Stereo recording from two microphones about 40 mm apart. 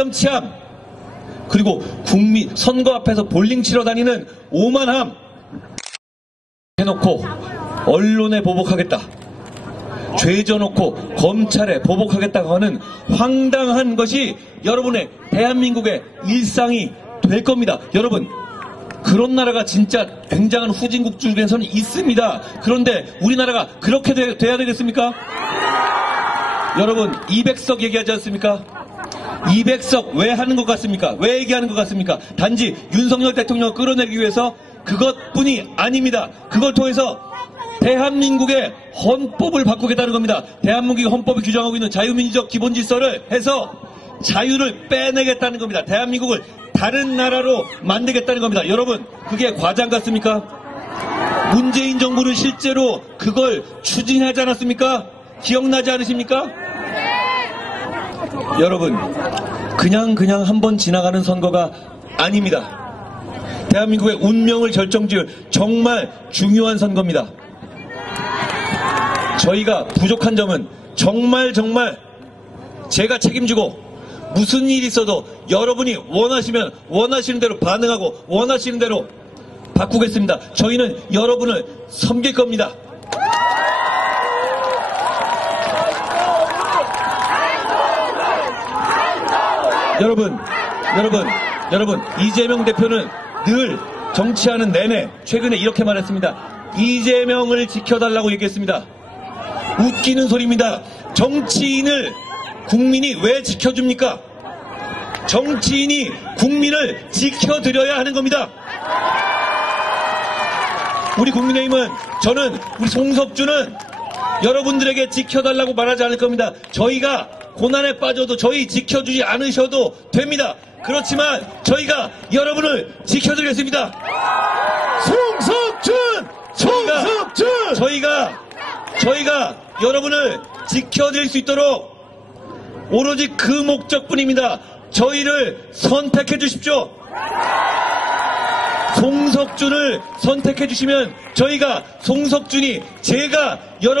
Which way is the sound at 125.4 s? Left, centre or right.
Centre.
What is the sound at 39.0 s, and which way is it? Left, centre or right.
A man's voice, right.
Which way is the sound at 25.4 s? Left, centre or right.
Right.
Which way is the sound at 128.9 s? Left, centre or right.
Centre.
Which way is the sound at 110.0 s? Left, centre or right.
Left.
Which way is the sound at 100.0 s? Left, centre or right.
Centre.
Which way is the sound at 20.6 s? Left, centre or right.
Centre.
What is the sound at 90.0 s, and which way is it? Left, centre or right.
A man's voice, centre.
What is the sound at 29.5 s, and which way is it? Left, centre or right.
A man's voice, centre.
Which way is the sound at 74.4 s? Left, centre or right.
Centre.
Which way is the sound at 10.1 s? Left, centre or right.
Centre.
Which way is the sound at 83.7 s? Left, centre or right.
Left.